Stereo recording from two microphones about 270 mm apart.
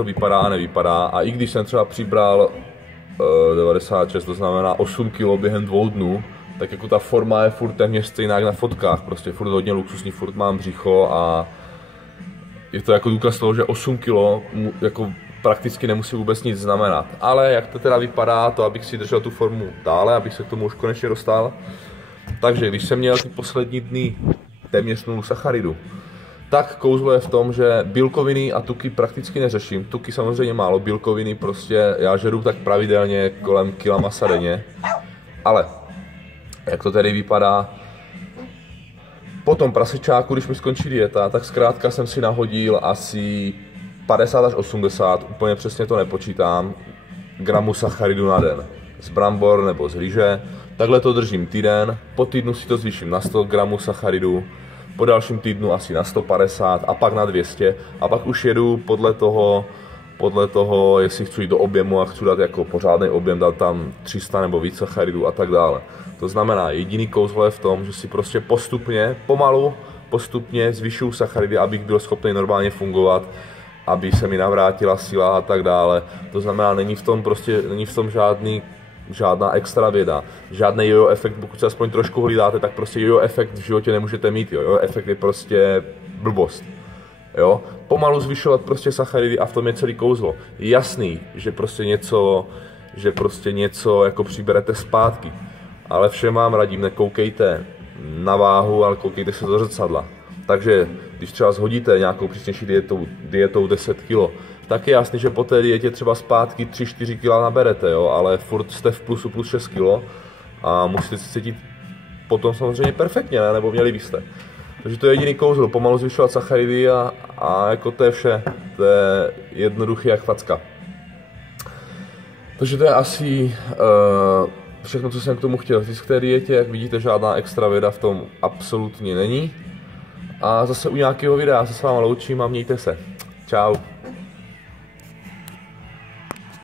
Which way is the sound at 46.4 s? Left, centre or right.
Centre.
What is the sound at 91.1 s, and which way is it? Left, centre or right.
Speech, centre.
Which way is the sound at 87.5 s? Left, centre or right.
Centre.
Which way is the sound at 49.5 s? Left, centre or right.
Centre.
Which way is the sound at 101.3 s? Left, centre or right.
Centre.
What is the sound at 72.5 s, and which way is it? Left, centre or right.
Speech, centre.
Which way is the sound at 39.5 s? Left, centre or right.
Centre.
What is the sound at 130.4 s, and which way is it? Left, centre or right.
Speech, centre.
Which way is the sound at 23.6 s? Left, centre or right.
Right.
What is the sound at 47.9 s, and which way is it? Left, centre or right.
Speech, centre.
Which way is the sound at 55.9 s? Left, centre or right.
Centre.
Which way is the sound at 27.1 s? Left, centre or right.
Centre.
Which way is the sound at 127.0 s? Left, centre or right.
Centre.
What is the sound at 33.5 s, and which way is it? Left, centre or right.
Speech, centre.